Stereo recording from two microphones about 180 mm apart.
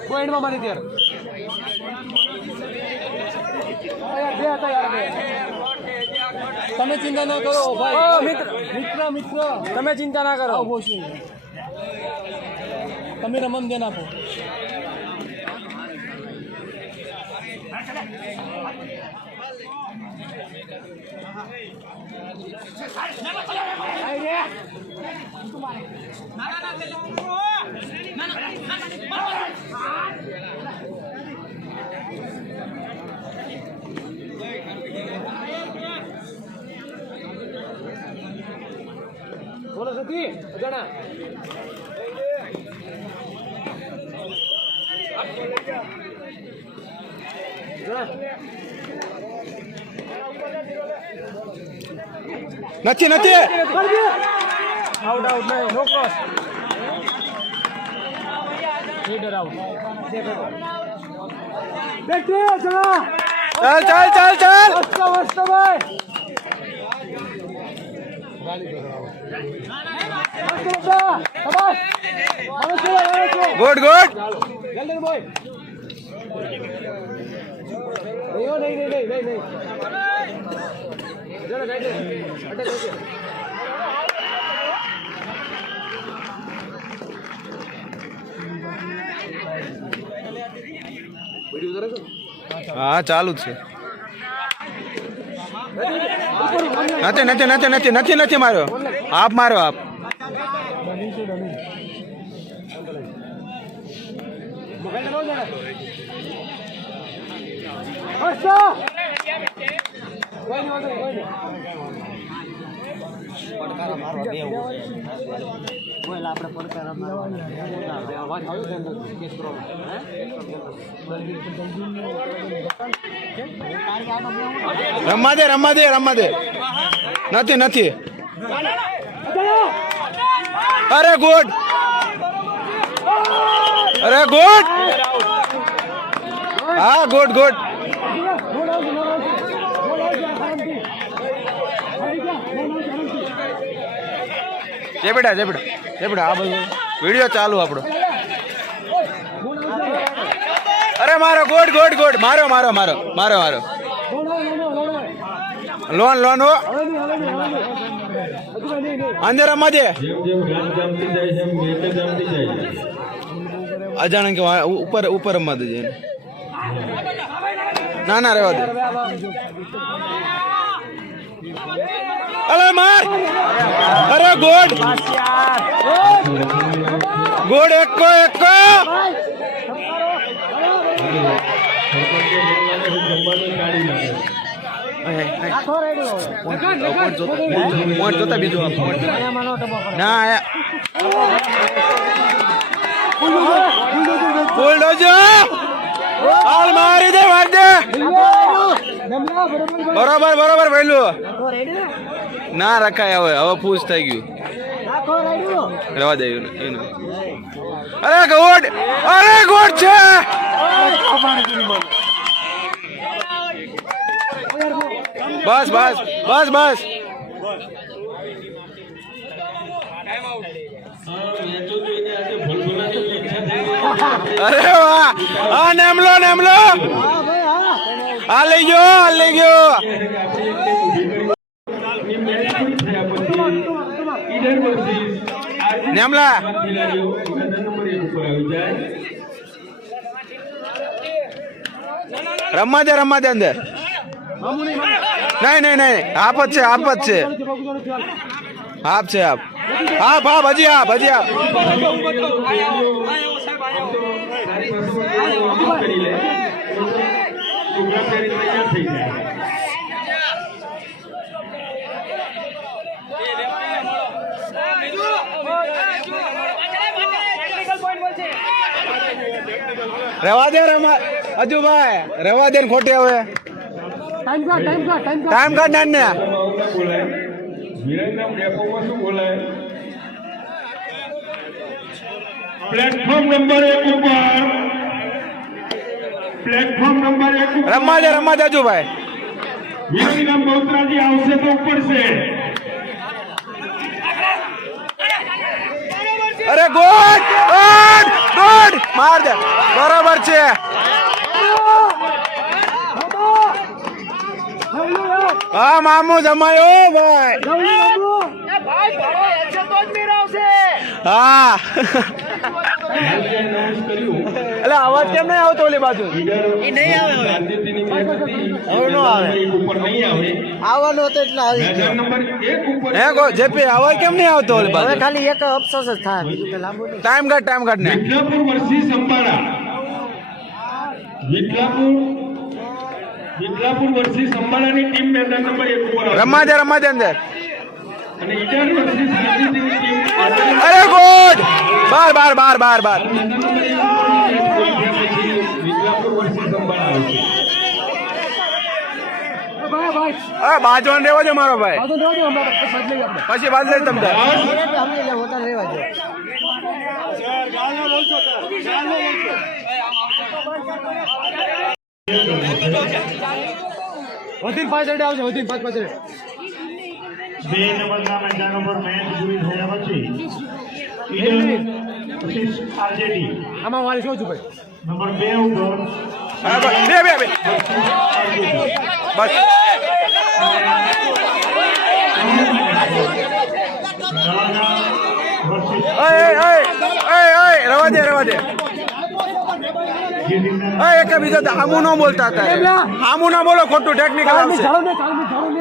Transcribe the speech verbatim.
Point में मारी यार यार दे आता यार दे તમે ચિંતા ના કરો ભાઈ મિત્ર મિત્ર મિત્ર તમે ચિંતા ના કરો આવો છું તમે રમમ દેન આપો बोलो सती जाना नची नची आउट आउट नहीं नो क्रॉस लीडर आउट देखिए चला चल चल चल चल अच्छा मस्त भाई गुड गुड जल्दी बॉय नहीं हो नहीं नहीं नहीं नहीं नहीं जरा गाइड अटैक करके वीडियो जरा हां चालू છે નથી નથી નથી નથી નથી નથી માર્યો આપ મારો આપ રમવા દે રમવા દે રમવા દે નથી નથી અરે ગુડ અરે ગુડ હા ગુડ ગુડ જય બેટા જય બેટા જય બેટા આ બધું વિડીયો ચાલુ આપણો અરે મારો ગુડ ગુડ ગુડ મારો મારો મારો મારો મારો લોન લોન અંદર રમવા દે અજાણ કે ઉપર ઉપર રમવા દેજે ના ના રહેવા દે અલે માર અરે ગુડ ગુડ એકો એકો જોતા બીજું ના મારી દે વાર દે બરોબર બરોબર પહેલું ના રખાય હવે હવે પૂછ થઈ ગયું રહેવા દે એનું અરે ગુડ અરે ગુડ છે બસ બસ બસ બસ અરે વાહ, હા નેમલો નેમલો, આ લઈ ગયો આ લઈ ગયો. નેમલા રમવા દે રમવા દે અંદર. નહીં નહીં નહીં, આપ જ છે આપ જ છે, આપ છે આપ. હા હા ભજી આપ ભજી આપ. રેવા દે રમા અજુભાઈ, રેવા દે ને ખોટે હવે. ટાઈમ કાઢ નાન ને પ્લેટફોર્મ નંબર એક ઉપર, પ્લેટફોર્મ નંબર એક ઉપર રમવા દે રમવા દે અજુભાઈ. વિરંગમ બહુચરાજી આવશે તો ઉપર છે. અરે ગોડ ગોડ ગોડ માર દે, બરાબર છે. હા મામુ જમાયો ભાઈ. હા એટલે અવાજ કેમ નહીં આવતો ઓલી બાજુ? એ નહીં આવે હવે નો આવે, આવવાનો હતો એટલે આવી હે ગો જેપી. અવાજ કેમ નહીં આવતો ઓલી બાજુ? હવે ખાલી એક અફસોસ જ થાય, બીજું તો લાંબુ નહીં. ટાઈમ કાઢ ટાઈમ કાઢ ને. વિઠલાપુર વર્સી સંપાડા, વિઠલાપુર વિઠલાપુર વર્સી સંપાડાની ટીમ મેદાન નંબર એક ઉપર રમવા દે રમવા દે અંદર. અને ઈડર વર્સી સાજીદની ટીમ. અરે ગોડ બાર બાર બાર બાર બાર. બાજવાન રેવા દો મારો ભાઈ, પછી બાદ લઈ તમને. વધી પાંચ સાઈડ આવશે, વધી પાંચ પાંચ સાઈડ. બે નંબરના મેદાન પર મેચ પૂરી થયા પછી આરજેડી આમાં વાળી શું છું ભાઈ નંબર બે ઉપર બે બે બે બસ. રવા દે રવા દે. એક બીજો હામુ ન બોલતા હતા, હામુ ના બોલો, ખોટું ટેકનિકલ આવશે.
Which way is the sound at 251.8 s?
60° right (ahead or behind).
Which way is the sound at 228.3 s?
35° right (ahead or behind).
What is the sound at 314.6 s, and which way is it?
Speech, 25° right (ahead or behind).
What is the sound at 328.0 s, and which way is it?
A man's voice, 70° right (ahead or behind).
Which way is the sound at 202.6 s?
15° right (ahead or behind).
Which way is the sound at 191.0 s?
40° right (ahead or behind).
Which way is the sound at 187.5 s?
10° right (ahead or behind).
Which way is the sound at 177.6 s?
40° right (ahead or behind).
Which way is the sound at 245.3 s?
30° right (ahead or behind).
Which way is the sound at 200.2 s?
40° right (ahead or behind).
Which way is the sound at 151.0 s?
15° right (ahead or behind).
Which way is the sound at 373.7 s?
10° right (ahead or behind).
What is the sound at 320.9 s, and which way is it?
A man's voice, 25° left (ahead or behind).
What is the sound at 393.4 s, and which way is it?
A man's voice, 5° right (ahead or behind).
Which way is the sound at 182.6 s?
45° right (ahead or behind).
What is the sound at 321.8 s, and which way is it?
A man's voice, 65° right (ahead or behind).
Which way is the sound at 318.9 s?
30° right (ahead or behind).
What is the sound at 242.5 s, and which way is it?
A man's voice, 35° right (ahead or behind).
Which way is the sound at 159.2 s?
40° right (ahead or behind).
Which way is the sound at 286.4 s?
75° right (ahead or behind).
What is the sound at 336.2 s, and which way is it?
A man's voice, 5° left (ahead or behind).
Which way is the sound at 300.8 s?
55° right (ahead or behind).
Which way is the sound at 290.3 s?
90° right.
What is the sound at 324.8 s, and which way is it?
Speech, 10° left (ahead or behind).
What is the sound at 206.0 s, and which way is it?
A man's voice, 25° right (ahead or behind).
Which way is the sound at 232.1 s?
90° right.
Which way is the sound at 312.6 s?
10° right (ahead or behind).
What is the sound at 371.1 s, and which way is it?
A man's voice, 50° right (ahead or behind).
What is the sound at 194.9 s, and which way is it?
A man's voice, 35° right (ahead or behind).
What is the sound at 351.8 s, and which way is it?
A man's voice, 40° right (ahead or behind).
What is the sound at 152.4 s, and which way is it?
A man's voice, 35° right (ahead or behind).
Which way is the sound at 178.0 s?
25° right (ahead or behind).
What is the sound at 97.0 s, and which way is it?
Speech, 25° right (ahead or behind).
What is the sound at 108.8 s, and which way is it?
Clapping, 70° right (ahead or behind).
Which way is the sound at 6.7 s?
30° left (ahead or behind).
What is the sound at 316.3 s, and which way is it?
A man's voice, 75° right (ahead or behind).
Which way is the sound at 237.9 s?
80° right.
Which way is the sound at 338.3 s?
75° right (ahead or behind).